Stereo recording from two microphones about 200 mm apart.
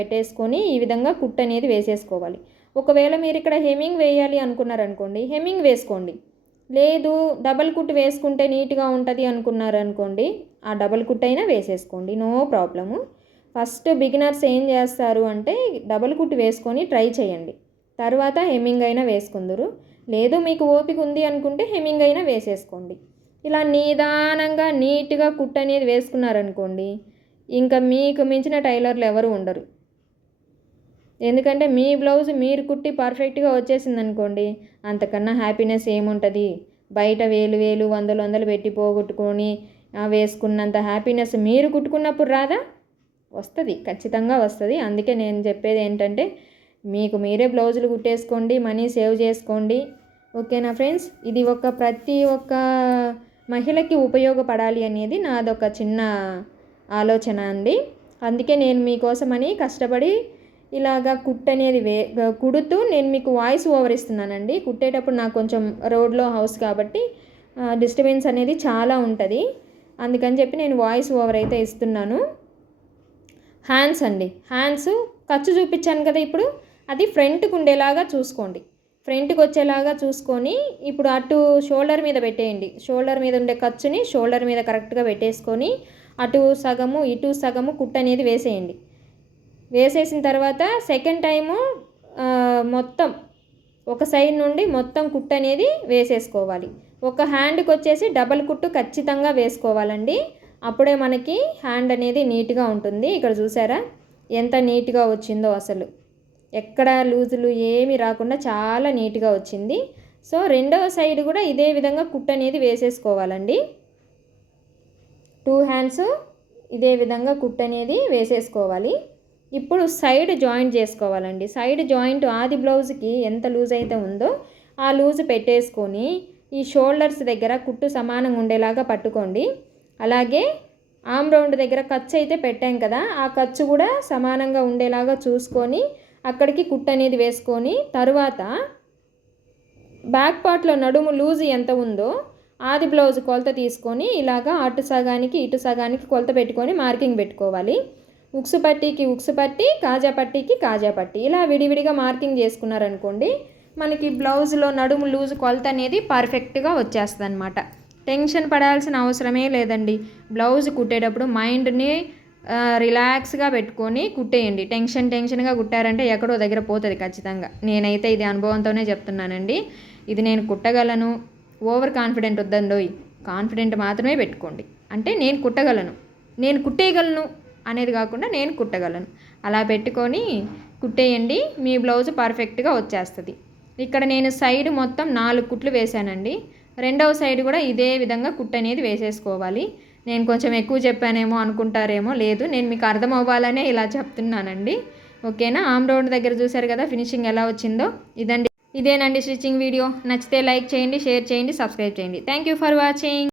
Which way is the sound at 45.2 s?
5° right (ahead or behind).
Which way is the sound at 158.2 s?
Centre (ahead or behind).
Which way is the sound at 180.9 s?
Centre (ahead or behind).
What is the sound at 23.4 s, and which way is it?
A woman's voice, 15° right (ahead or behind).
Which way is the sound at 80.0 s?
30° right (ahead or behind).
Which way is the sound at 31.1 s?
5° right (ahead or behind).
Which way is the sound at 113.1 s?
5° right (ahead or behind).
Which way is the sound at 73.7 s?
10° right (ahead or behind).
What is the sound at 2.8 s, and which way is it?
A woman's voice, 10° right (ahead or behind).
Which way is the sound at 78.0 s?
30° right (ahead or behind).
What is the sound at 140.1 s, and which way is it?
A woman's voice, 10° right (ahead or behind).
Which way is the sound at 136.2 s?
10° right (ahead or behind).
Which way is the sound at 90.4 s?
5° right (ahead or behind).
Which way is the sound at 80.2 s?
5° right (ahead or behind).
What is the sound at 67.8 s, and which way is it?
A woman's voice, 10° right (ahead or behind).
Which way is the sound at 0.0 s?
10° right (ahead or behind).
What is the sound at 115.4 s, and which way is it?
A woman's voice, 15° right (ahead or behind).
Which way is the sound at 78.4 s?
5° right (ahead or behind).